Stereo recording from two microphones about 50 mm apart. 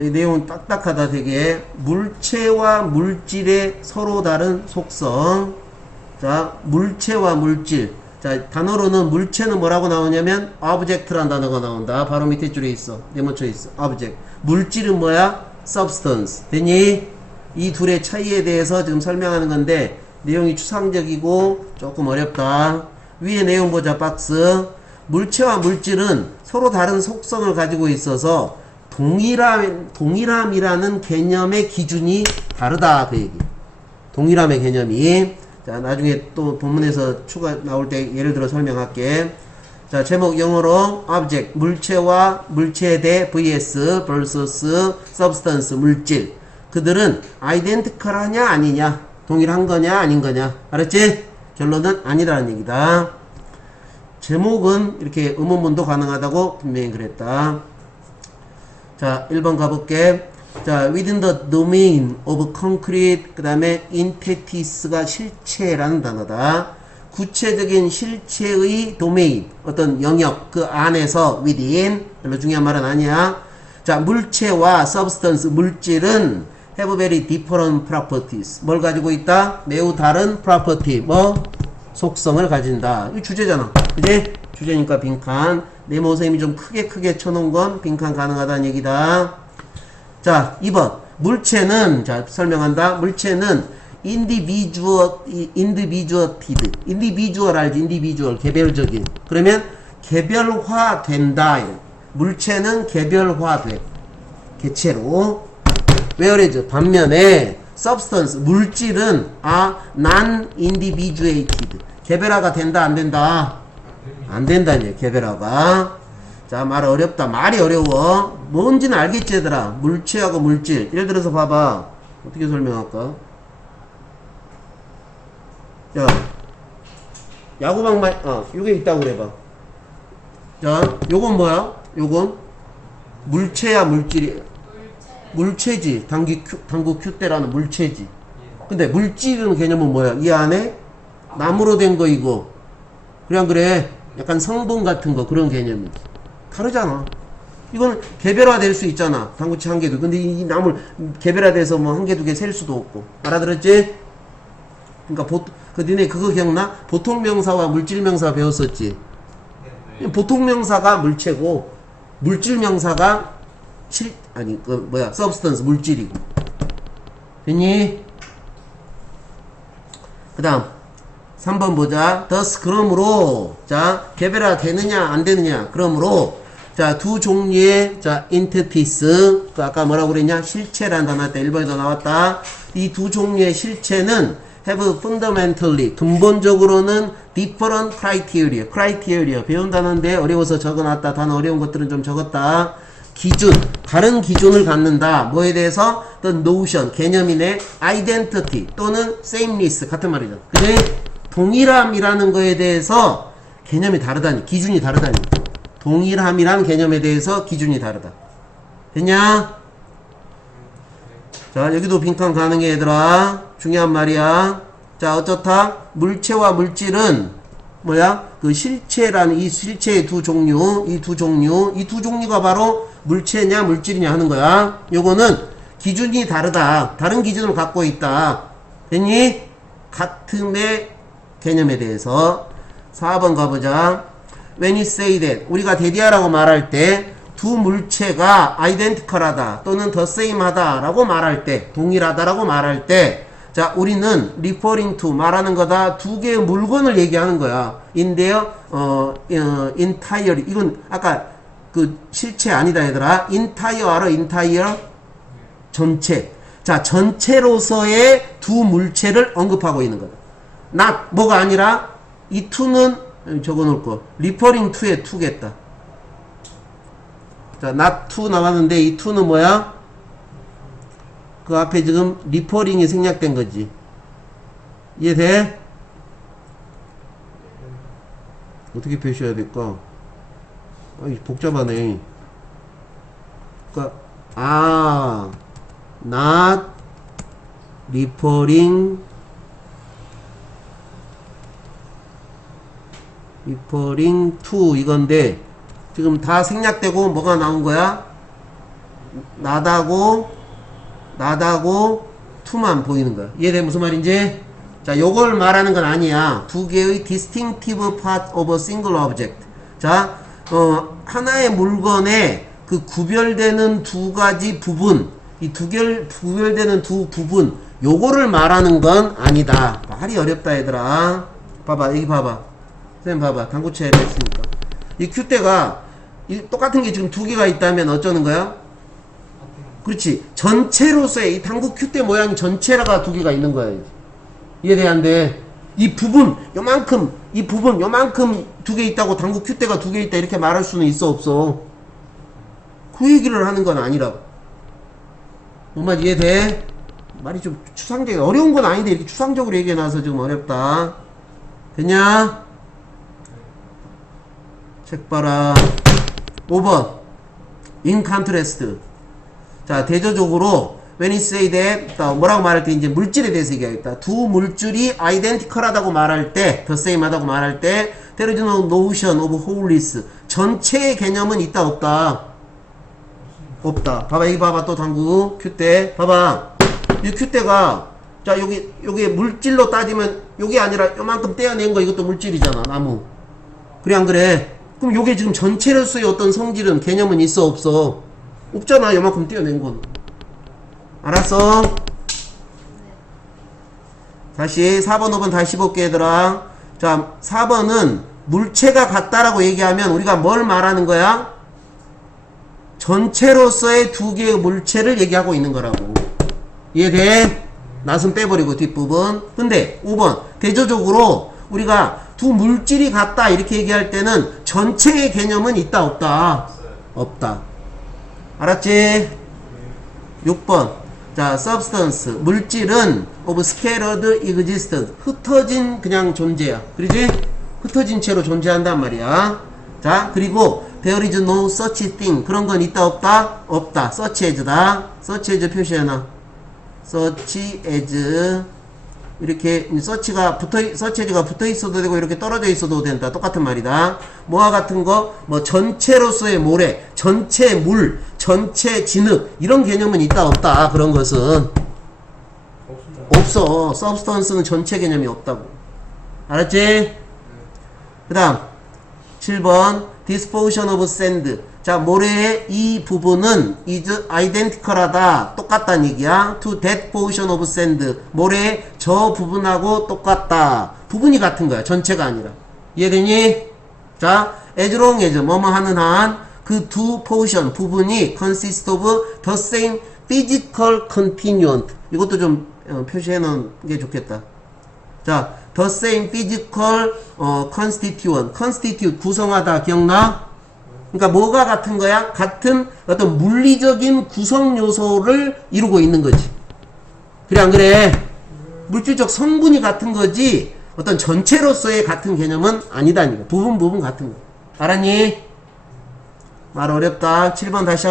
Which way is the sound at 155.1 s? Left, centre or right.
Centre.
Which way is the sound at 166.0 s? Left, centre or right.
Centre.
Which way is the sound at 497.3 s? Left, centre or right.
Centre.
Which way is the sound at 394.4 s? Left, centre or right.
Centre.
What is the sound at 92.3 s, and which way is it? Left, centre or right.
Speech, centre.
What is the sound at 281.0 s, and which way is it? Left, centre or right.
A man's voice, centre.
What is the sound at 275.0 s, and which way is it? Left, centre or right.
A man's voice, centre.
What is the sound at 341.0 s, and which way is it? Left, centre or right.
Speech, left.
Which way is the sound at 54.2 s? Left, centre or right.
Centre.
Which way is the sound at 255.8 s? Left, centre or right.
Centre.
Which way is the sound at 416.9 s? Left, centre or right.
Centre.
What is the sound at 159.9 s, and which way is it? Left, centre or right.
A man's voice, centre.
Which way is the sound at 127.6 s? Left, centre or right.
Left.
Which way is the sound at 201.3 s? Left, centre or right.
Centre.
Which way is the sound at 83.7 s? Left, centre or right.
Centre.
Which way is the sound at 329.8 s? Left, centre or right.
Centre.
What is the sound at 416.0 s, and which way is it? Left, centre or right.
Speech, centre.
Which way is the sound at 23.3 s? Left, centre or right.
Centre.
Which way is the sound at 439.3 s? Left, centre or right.
Centre.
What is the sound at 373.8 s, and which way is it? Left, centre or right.
A man's voice, centre.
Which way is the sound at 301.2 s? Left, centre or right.
Centre.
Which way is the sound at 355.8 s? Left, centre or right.
Centre.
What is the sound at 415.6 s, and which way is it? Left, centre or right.
Speech, centre.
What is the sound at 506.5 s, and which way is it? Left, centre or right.
Speech, centre.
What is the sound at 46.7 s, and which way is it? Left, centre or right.
Speech, centre.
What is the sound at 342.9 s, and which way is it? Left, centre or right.
A man's voice, centre.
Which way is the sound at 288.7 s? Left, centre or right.
Centre.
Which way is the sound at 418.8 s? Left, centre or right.
Left.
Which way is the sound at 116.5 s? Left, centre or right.
Centre.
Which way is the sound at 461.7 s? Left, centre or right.
Centre.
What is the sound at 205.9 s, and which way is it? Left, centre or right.
Speech, centre.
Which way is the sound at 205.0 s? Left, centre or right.
Centre.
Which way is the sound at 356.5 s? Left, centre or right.
Centre.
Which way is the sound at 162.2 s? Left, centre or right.
Left.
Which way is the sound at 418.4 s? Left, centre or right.
Centre.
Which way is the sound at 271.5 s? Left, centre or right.
Centre.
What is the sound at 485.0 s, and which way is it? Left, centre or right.
Speech, centre.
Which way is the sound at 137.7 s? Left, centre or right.
Centre.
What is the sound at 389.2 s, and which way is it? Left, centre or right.
Speech, centre.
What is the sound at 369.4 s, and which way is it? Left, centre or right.
A man's voice, centre.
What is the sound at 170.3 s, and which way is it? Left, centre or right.
Speech, centre.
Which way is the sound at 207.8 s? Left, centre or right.
Centre.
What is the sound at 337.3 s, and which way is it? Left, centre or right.
Speech, centre.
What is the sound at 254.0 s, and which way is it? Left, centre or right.
A man's voice, centre.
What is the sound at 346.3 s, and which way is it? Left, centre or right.
Speech, centre.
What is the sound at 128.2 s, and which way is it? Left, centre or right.
Speech, centre.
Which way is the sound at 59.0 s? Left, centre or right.
Centre.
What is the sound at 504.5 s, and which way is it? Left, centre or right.
Speech, centre.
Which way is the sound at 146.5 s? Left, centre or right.
Centre.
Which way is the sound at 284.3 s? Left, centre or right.
Centre.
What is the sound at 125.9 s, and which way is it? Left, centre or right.
Speech, centre.